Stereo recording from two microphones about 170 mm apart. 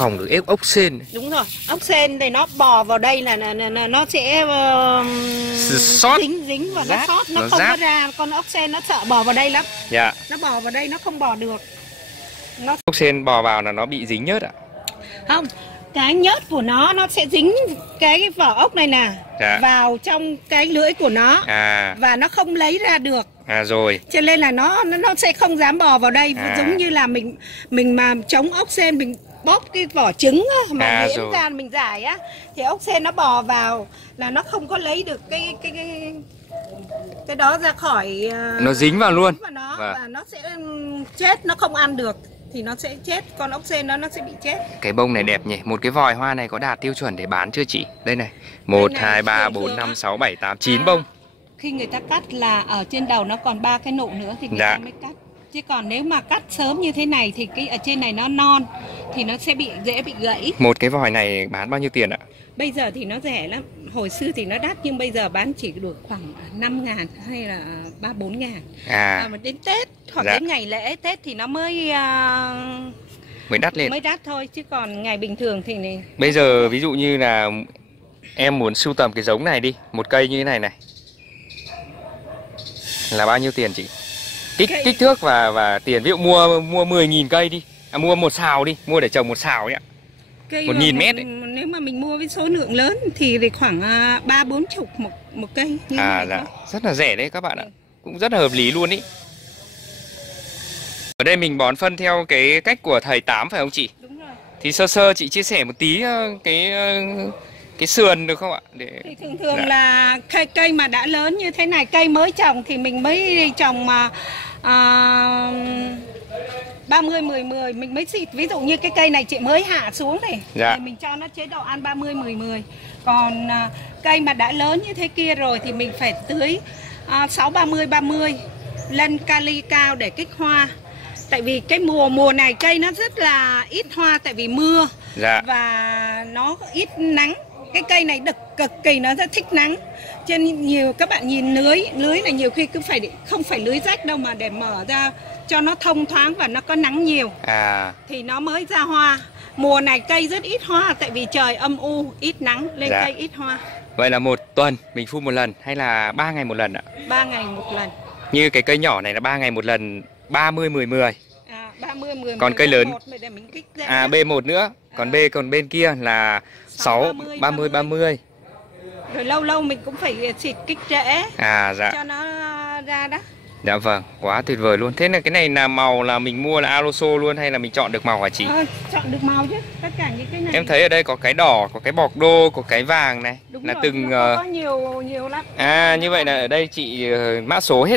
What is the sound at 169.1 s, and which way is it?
A woman's voice, 35° right (ahead or behind).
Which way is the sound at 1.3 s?
40° right (ahead or behind).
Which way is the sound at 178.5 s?
70° right (ahead or behind).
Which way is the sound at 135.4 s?
80° right.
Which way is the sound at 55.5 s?
50° right (ahead or behind).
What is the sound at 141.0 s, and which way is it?
Speech, 70° right (ahead or behind).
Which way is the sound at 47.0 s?
5° right (ahead or behind).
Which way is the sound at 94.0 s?
75° right (ahead or behind).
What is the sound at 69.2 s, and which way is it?
A woman's voice, 80° right.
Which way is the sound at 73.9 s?
50° right (ahead or behind).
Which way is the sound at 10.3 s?
60° right (ahead or behind).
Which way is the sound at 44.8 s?
5° left (ahead or behind).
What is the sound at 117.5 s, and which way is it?
A woman's voice, 75° right (ahead or behind).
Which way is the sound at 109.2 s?
55° right (ahead or behind).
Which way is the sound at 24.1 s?
75° right (ahead or behind).